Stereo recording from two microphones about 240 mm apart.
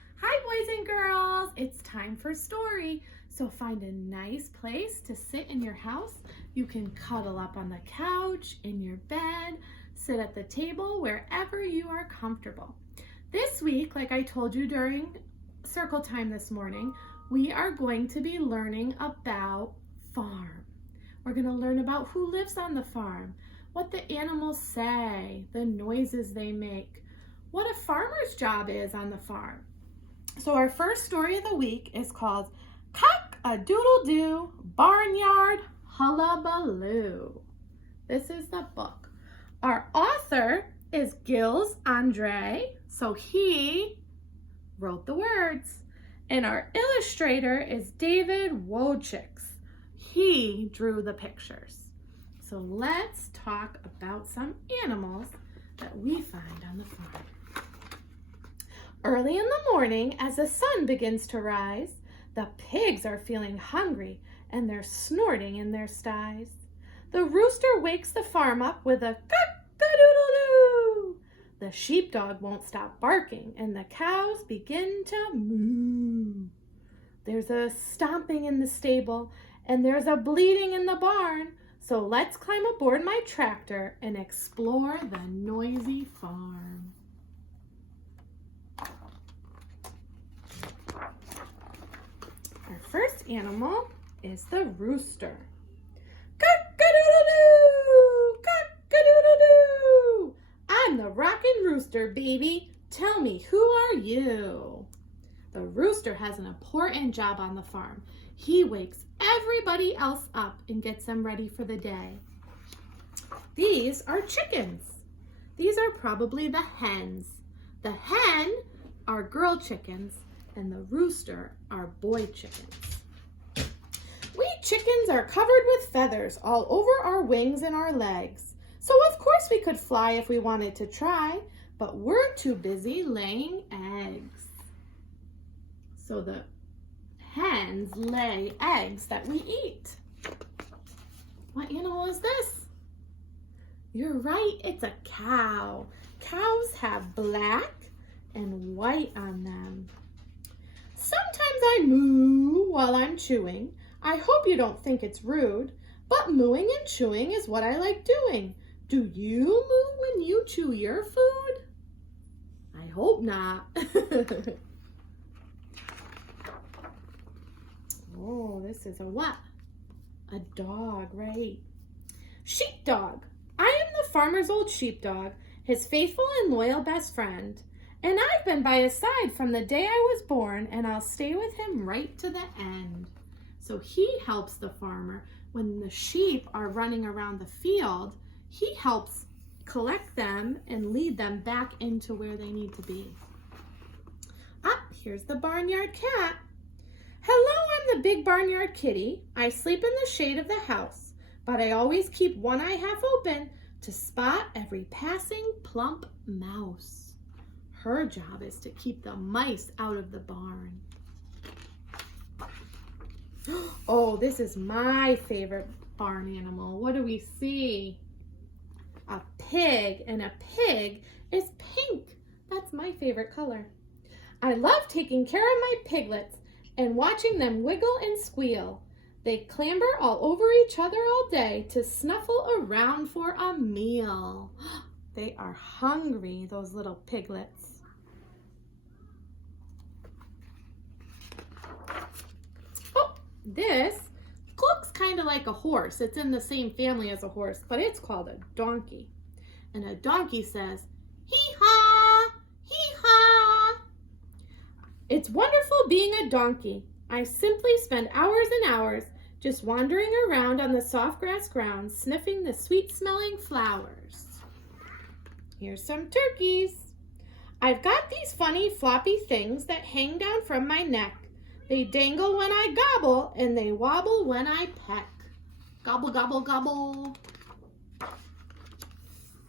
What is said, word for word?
Hi boys and girls, it's time for story. So find a nice place to sit in your house. You can cuddle up on the couch, in your bed, sit at the table, wherever you are comfortable. This week, like I told you during circle time this morning, we are going to be learning about farm. We're going to learn about who lives on the farm, what the animals say, the noises they make, what a farmer's job is on the farm. So our first story of the week is called Cock-a-Doodle-Doo Barnyard Hullabaloo. This is the book. Our author is Gilles Andre, so he wrote the words. And our illustrator is David Wojcik. He drew the pictures. So let's talk about some animals that we find on the farm. Early in the morning, as the sun begins to rise, the pigs are feeling hungry and they're snorting in their sties. The rooster wakes the farm up with a cock-a-doodle-doo. The sheepdog won't stop barking and the cows begin to moo. There's a stomping in the stable and there's a bleating in the barn. So let's climb aboard my tractor and explore the noisy farm. Our first animal is the rooster. Cock-a-doodle-doo! Cock-a-doodle-doo! I'm the rockin' rooster, baby. Tell me, who are you? The rooster has an important job on the farm. He wakes everybody else up and gets them ready for the day. These are chickens. These are probably the hens. The hen are girl chickens and the rooster are boy chickens. We chickens are covered with feathers all over our wings and our legs. So of course we could fly if we wanted to try, but we're too busy laying eggs. So the hens lay eggs that we eat. What animal is this? You're right, it's a cow. Cows have black and white on them. Sometimes I moo while I'm chewing. I hope you don't think it's rude, but mooing and chewing is what I like doing. Do you moo when you chew your food? I hope not. Oh, this is a what? A dog, right? Sheepdog. I am the farmer's old sheepdog, his faithful and loyal best friend. And I've been by his side from the day I was born, and I'll stay with him right to the end. So he helps the farmer. When the sheep are running around the field, he helps collect them and lead them back into where they need to be. Ah, here's the barnyard cat. Hello, I'm the big barnyard kitty. I sleep in the shade of the house, but I always keep one eye half open to spot every passing plump mouse. Her job is to keep the mice out of the barn. Oh, this is my favorite barn animal. What do we see? A pig, and a pig is pink. That's my favorite color. I love taking care of my piglets and watching them wiggle and squeal. They clamber all over each other all day to snuffle around for a meal. They are hungry, those little piglets. Oh, this looks kind of like a horse. It's in the same family as a horse, but it's called a donkey. And a donkey says, hee-haw, hee-haw. It's wonderful being a donkey. I simply spend hours and hours just wandering around on the soft grass ground, sniffing the sweet-smelling flowers. Here's some turkeys. I've got these funny floppy things that hang down from my neck. They dangle when I gobble, and they wobble when I peck. Gobble, gobble, gobble.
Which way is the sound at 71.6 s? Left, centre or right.
Centre.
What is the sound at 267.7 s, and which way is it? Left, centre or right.
A woman's voice, centre.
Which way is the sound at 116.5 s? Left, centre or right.
Centre.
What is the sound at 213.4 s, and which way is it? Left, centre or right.
Gasp, centre.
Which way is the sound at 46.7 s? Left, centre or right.
Centre.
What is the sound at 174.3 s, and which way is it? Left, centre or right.
Speech, left.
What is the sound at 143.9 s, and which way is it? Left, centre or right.
A woman's voice, centre.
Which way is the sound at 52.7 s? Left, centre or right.
Centre.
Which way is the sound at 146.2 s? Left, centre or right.
Centre.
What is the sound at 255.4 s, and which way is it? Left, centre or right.
A woman's voice, centre.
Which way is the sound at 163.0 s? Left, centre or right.
Left.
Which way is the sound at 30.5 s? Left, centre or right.
Centre.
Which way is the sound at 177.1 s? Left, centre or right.
Centre.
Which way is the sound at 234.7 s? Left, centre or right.
Centre.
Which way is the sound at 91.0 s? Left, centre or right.
Centre.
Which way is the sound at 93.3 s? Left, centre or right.
Centre.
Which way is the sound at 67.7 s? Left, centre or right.
Centre.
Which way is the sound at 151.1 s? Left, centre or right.
Centre.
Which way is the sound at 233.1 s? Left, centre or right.
Centre.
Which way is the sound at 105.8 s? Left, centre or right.
Centre.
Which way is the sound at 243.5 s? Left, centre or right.
Centre.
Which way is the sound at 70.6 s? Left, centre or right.
Centre.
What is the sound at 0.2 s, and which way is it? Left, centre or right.
A woman's voice, centre.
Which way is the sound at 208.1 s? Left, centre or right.
Centre.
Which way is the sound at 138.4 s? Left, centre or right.
Centre.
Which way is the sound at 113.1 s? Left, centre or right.
Centre.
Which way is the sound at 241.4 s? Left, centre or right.
Centre.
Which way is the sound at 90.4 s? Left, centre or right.
Centre.